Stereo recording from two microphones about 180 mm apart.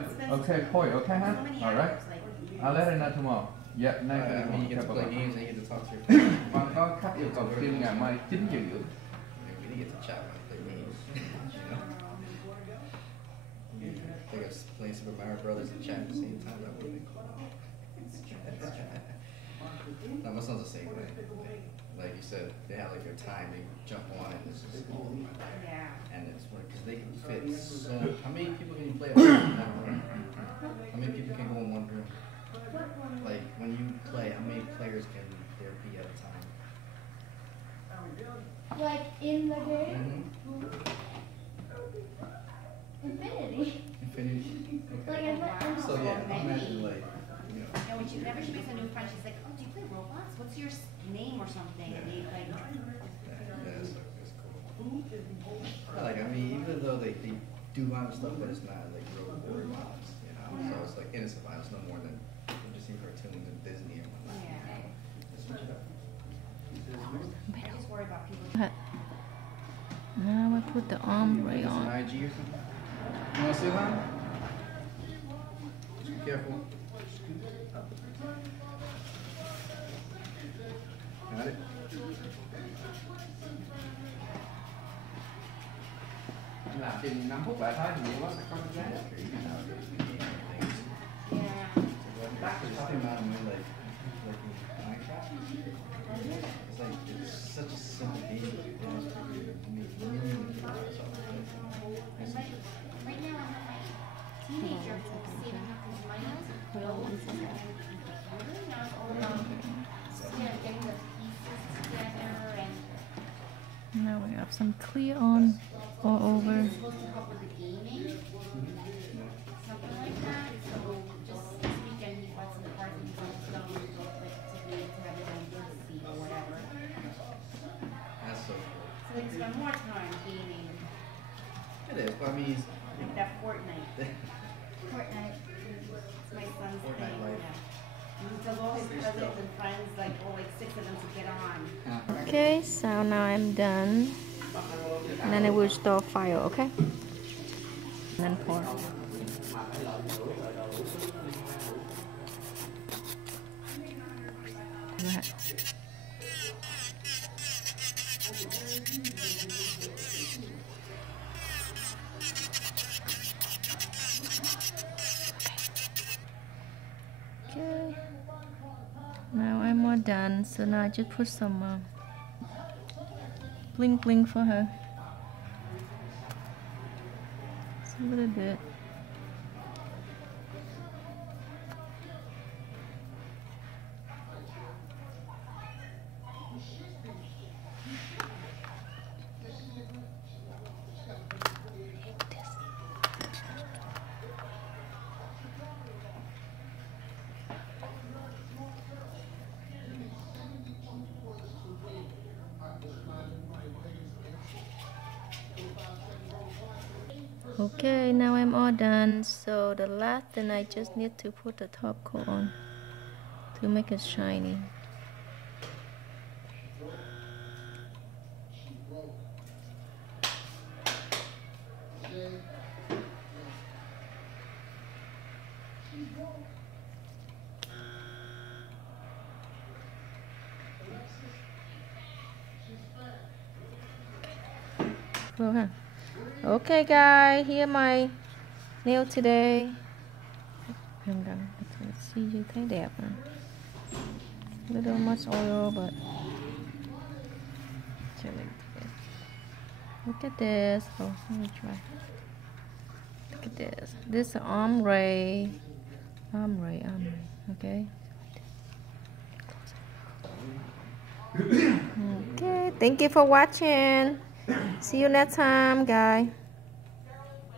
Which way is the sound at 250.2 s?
5° left (ahead or behind).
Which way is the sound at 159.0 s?
25° right (ahead or behind).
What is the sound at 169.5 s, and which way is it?
A woman's voice, 60° right (ahead or behind).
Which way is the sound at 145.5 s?
5° left (ahead or behind).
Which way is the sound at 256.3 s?
Centre (ahead or behind).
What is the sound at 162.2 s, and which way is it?
Music, 30° right (ahead or behind).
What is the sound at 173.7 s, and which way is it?
Speech, 65° right (ahead or behind).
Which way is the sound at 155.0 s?
25° right (ahead or behind).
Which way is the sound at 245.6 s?
Centre (ahead or behind).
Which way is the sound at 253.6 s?
5° left (ahead or behind).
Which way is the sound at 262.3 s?
15° left (ahead or behind).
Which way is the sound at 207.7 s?
50° right (ahead or behind).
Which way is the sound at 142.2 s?
5° left (ahead or behind).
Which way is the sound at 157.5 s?
25° right (ahead or behind).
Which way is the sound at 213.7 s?
55° right (ahead or behind).